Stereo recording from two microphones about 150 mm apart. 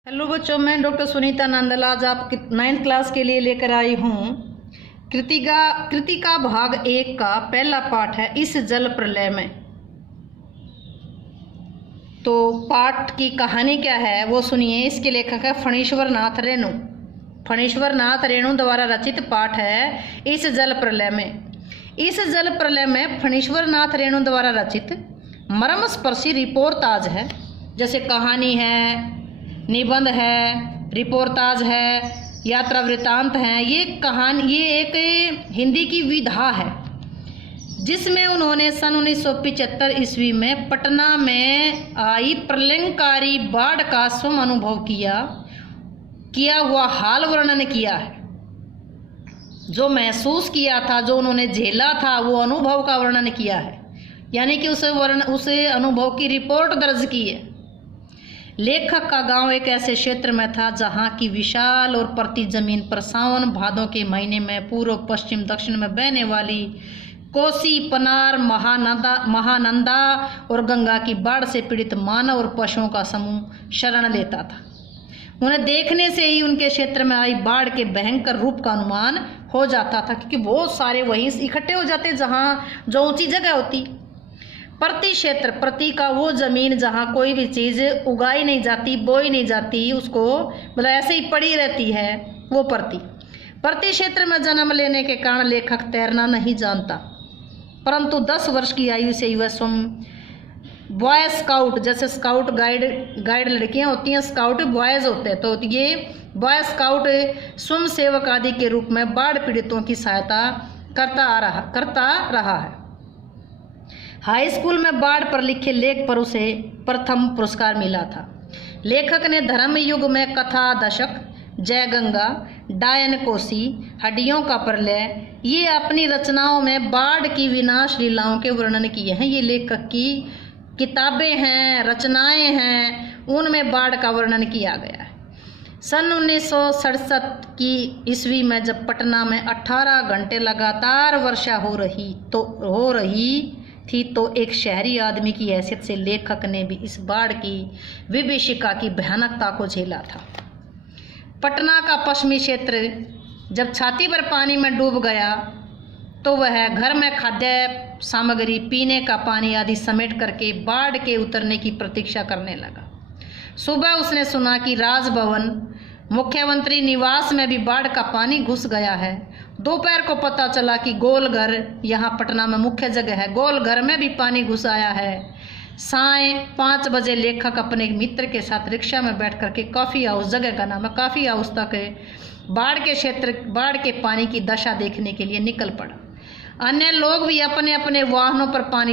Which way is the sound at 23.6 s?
25° left (ahead or behind).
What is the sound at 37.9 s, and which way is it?
A woman's voice, 45° left (ahead or behind).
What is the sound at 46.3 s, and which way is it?
Speech, 35° left (ahead or behind).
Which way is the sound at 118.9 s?
25° left (ahead or behind).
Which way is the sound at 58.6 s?
40° left (ahead or behind).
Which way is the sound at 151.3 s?
25° left (ahead or behind).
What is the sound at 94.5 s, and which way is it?
A woman's voice, 30° left (ahead or behind).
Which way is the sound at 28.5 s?
40° left (ahead or behind).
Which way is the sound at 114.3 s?
40° left (ahead or behind).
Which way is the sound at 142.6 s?
35° left (ahead or behind).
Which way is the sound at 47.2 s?
35° left (ahead or behind).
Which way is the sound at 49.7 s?
35° left (ahead or behind).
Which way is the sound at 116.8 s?
35° left (ahead or behind).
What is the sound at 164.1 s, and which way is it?
A woman's voice, 25° left (ahead or behind).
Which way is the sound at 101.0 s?
40° left (ahead or behind).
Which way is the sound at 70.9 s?
30° left (ahead or behind).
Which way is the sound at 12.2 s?
25° left (ahead or behind).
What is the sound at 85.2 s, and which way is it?
A woman's voice, 25° left (ahead or behind).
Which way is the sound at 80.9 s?
15° left (ahead or behind).